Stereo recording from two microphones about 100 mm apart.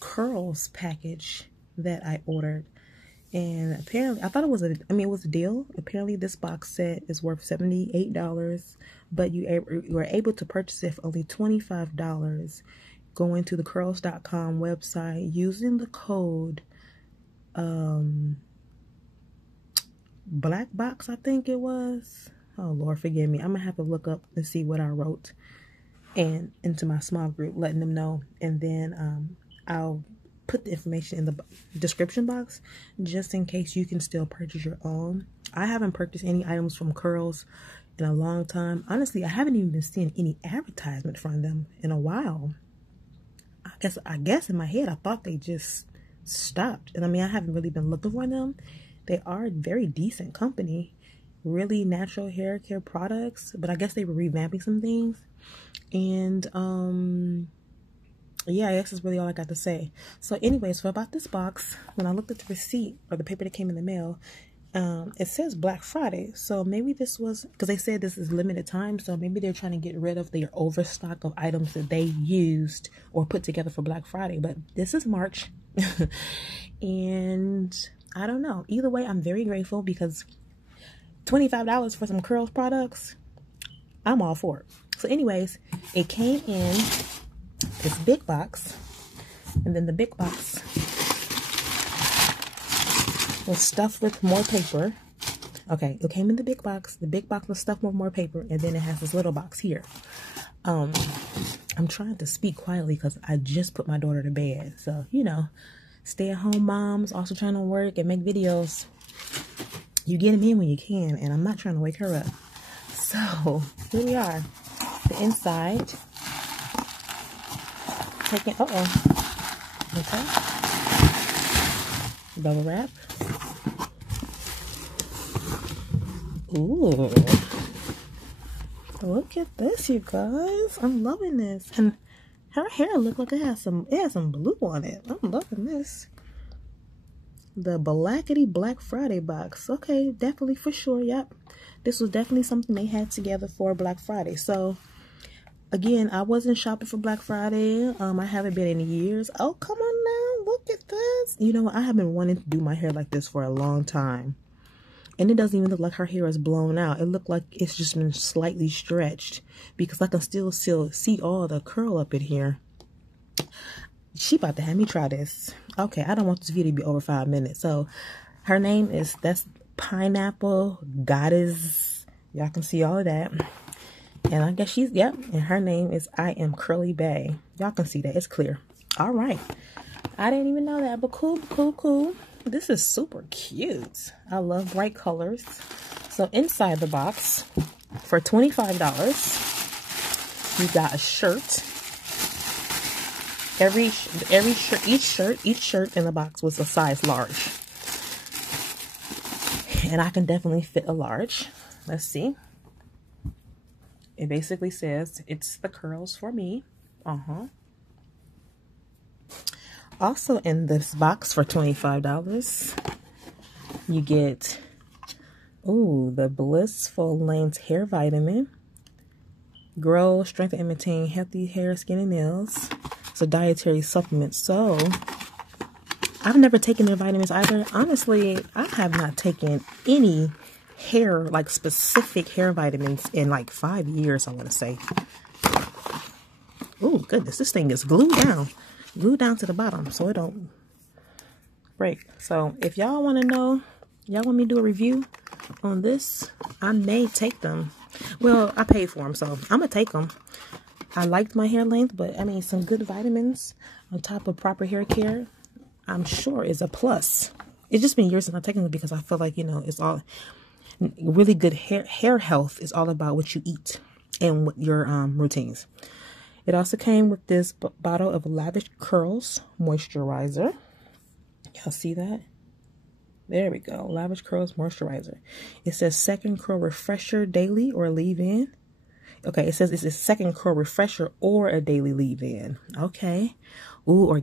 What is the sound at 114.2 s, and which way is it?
Speech, 10° right (ahead or behind).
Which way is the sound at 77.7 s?
Centre (ahead or behind).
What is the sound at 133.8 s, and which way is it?
Speech, 20° right (ahead or behind).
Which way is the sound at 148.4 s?
10° right (ahead or behind).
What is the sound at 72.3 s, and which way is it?
Speech, 20° right (ahead or behind).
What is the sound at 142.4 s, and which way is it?
Speech, centre (ahead or behind).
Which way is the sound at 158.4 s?
20° right (ahead or behind).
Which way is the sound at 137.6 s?
Centre (ahead or behind).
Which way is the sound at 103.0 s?
20° right (ahead or behind).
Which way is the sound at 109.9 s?
40° right (ahead or behind).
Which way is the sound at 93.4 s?
Centre (ahead or behind).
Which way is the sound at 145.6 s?
5° right (ahead or behind).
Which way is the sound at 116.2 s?
Centre (ahead or behind).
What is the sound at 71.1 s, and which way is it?
Speech, 15° right (ahead or behind).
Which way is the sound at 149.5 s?
30° right (ahead or behind).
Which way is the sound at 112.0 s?
Centre (ahead or behind).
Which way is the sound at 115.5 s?
25° right (ahead or behind).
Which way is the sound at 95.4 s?
35° right (ahead or behind).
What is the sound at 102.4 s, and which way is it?
Speech, 35° right (ahead or behind).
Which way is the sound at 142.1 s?
10° right (ahead or behind).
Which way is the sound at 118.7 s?
Centre (ahead or behind).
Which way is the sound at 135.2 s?
Centre (ahead or behind).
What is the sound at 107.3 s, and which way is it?
Speech, 50° right (ahead or behind).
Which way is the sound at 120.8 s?
20° right (ahead or behind).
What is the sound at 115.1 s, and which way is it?
Stir, 30° right (ahead or behind).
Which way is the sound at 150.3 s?
15° right (ahead or behind).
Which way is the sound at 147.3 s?
20° right (ahead or behind).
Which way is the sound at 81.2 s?
25° right (ahead or behind).